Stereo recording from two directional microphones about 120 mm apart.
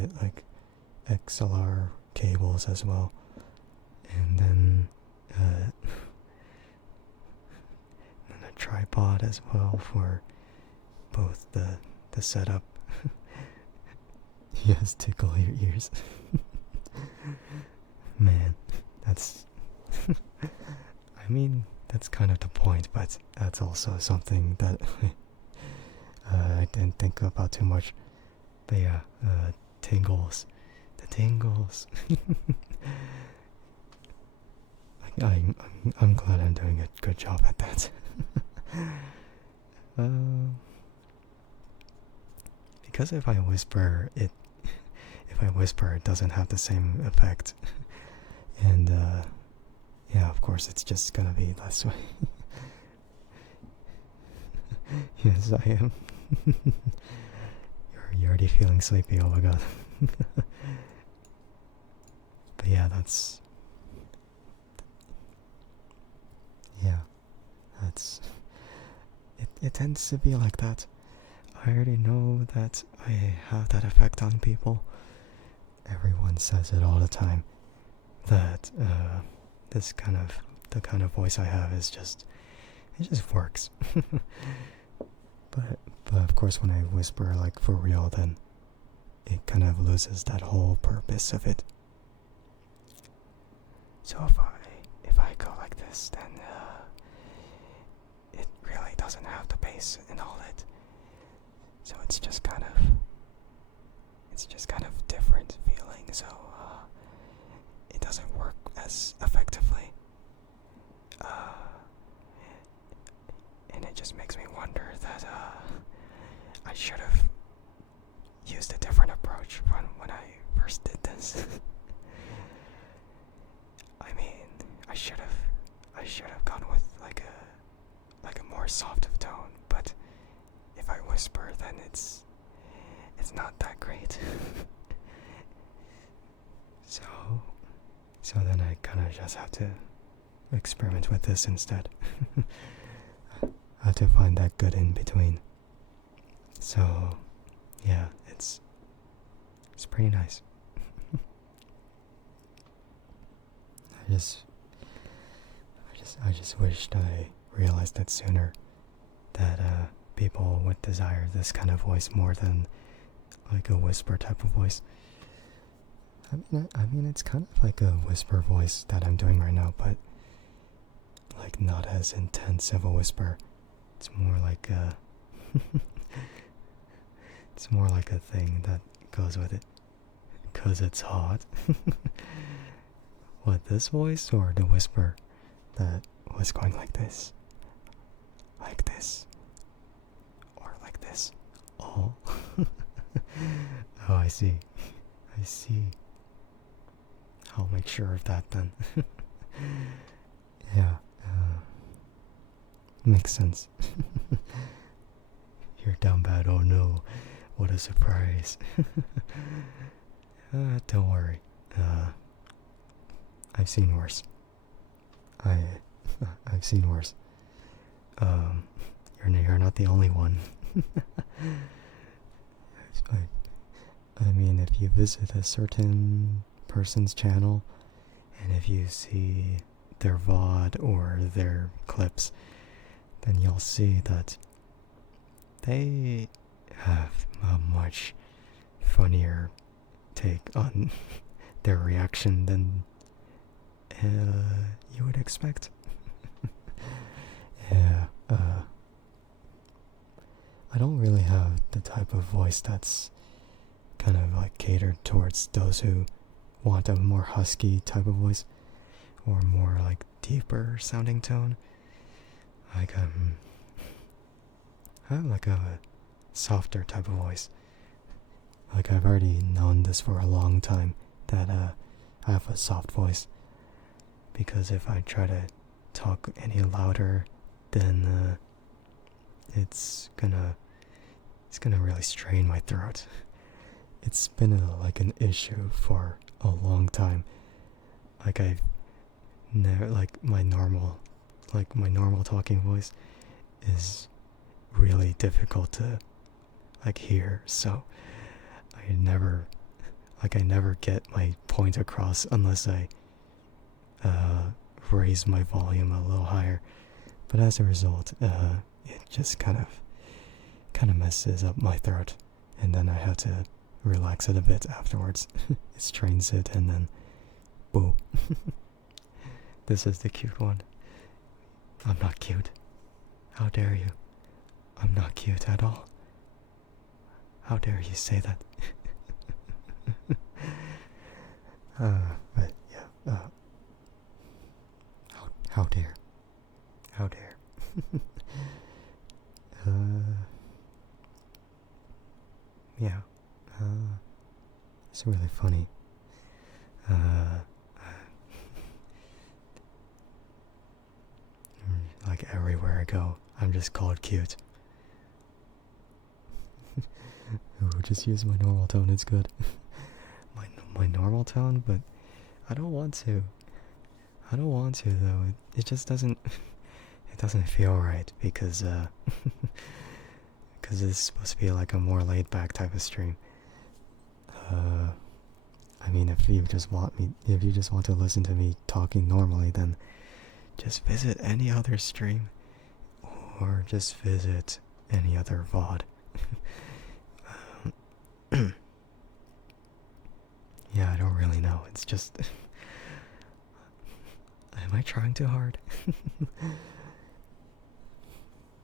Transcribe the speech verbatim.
like X L R cables as well. And then, uh, and a tripod as well for both the, the setup. Yes, tickle your ears. Man, that's... I mean, that's kind of the point, but that's also something that uh, I didn't think about too much. But yeah, uh, tingles. The tingles. I, I'm, I'm, I'm glad I'm doing a good job at that. uh, because if I whisper, it if I whisper, it doesn't have the same effect. And uh, yeah, of course, it's just gonna be this way. Yes, I am. you're, you're already feeling sleepy. Oh my god. But yeah, that's. Yeah, that's. It, it tends to be like that. I already know that I have that effect on people. Everyone says it all the time. That uh, this kind of the kind of voice I have is just it just works. but but of course, when I whisper like for real, then it kind of loses that whole purpose of it. So if I if I go like this, then uh, it really doesn't have the bass and all that. So it's just kind of it's just kind of different feeling. So uh, it doesn't work as effectively. Uh, and it just makes me wonder that uh, I should have used a different approach when when I first did this. I mean, I should have, I should have gone with like a, like a more soft tone. But if I whisper, then it's, it's not that great. so, so then I kind of just have to experiment with this instead. I have to find that good in between. So, yeah, it's, it's pretty nice. I just, I just, I just wished I realized that sooner, that uh, people would desire this kind of voice more than like a whisper type of voice. I mean, I, I mean, it's kind of like a whisper voice that I'm doing right now, but like not as intense of a whisper. It's more like a, it's more like a thing that goes with it, 'cause it's hot. What, this voice or the whisper that was going like this, like this, or like this? Oh, oh, I see, I see. I'll make sure of that then. Yeah, uh, makes sense. You're down bad. Oh no, what a surprise. uh, don't worry. Uh, I've seen worse. I, I've seen worse. Um, you're, you're not the only one. I, I mean, if you visit a certain person's channel, and if you see their V O D or their clips, then you'll see that they have a much funnier take on their reaction than uh, you would expect. yeah, uh, I don't really have the type of voice that's kind of like catered towards those who want a more husky type of voice or more like deeper sounding tone. Like um, I have like a softer type of voice. Like I've already known this for a long time that uh, I have a soft voice, because if I try to talk any louder, then uh, it's gonna it's gonna really strain my throat. It's been a, like an issue for a long time. Like I've never like my normal like my normal talking voice is really difficult to like hear, so I never like I never get my point across unless I uh, raise my volume a little higher. But as a result, uh, it just kind of kind of messes up my throat, and then I have to relax it a bit afterwards. It strains it, and then boo. This is the cute one. I'm not cute. How dare you? I'm not cute at all. How dare you say that? uh, but yeah, uh, how, how dare? How dare? uh, yeah, uh, it's really funny. Uh, like everywhere I go, I'm just called cute. Ooh, just use my normal tone, it's good. my my normal tone, but I don't want to. I don't want to though. It, it just doesn't. It doesn't feel right because uh, because it's supposed to be like a more laid back type of stream. Uh, I mean, if you just want me, if you just want to listen to me talking normally, then just visit any other stream, or just visit any other V O D. um, yeah, I don't really know. It's just, am I trying too hard?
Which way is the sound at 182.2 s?
15° left (ahead or behind).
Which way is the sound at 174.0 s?
5° left (ahead or behind).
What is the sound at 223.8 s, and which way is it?
Speech, 35° right (ahead or behind).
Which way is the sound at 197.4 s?
10° left (ahead or behind).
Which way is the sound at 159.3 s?
5° left (ahead or behind).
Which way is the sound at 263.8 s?
10° left (ahead or behind).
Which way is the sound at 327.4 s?
5° left (ahead or behind).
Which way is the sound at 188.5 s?
55° right (ahead or behind).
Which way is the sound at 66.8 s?
30° right (ahead or behind).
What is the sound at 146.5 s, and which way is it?
Speech, 10° left (ahead or behind).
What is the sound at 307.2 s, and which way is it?
Speech, 45° right (ahead or behind).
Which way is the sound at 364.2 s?
5° left (ahead or behind).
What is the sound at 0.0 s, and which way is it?
Speech, 45° right (ahead or behind).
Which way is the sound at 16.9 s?
30° right (ahead or behind).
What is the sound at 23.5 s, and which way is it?
Speech, 15° right (ahead or behind).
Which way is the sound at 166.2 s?
35° right (ahead or behind).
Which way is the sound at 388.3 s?
Centre (ahead or behind).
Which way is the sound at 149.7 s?
15° left (ahead or behind).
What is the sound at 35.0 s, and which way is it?
Speech, 50° right (ahead or behind).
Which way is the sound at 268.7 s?
45° right (ahead or behind).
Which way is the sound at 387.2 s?
5° right (ahead or behind).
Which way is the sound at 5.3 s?
10° left (ahead or behind).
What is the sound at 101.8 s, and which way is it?
Speech, 45° right (ahead or behind).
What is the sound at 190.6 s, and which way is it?
Whispering, 25° left (ahead or behind).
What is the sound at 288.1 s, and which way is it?
Speech, centre (ahead or behind).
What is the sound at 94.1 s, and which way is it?
Whispering, 30° left (ahead or behind).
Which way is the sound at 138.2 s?
10° left (ahead or behind).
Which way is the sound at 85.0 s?
35° right (ahead or behind).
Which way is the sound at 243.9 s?
5° left (ahead or behind).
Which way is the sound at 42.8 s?
5° left (ahead or behind).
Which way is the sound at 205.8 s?
20° left (ahead or behind).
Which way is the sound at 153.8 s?
40° right (ahead or behind).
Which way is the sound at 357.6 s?
35° right (ahead or behind).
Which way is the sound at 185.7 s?
35° right (ahead or behind).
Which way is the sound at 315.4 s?
40° right (ahead or behind).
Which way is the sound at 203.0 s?
45° right (ahead or behind).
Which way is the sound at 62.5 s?
5° left (ahead or behind).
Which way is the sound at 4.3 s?
15° left (ahead or behind).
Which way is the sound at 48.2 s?
40° right (ahead or behind).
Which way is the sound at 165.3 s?
30° right (ahead or behind).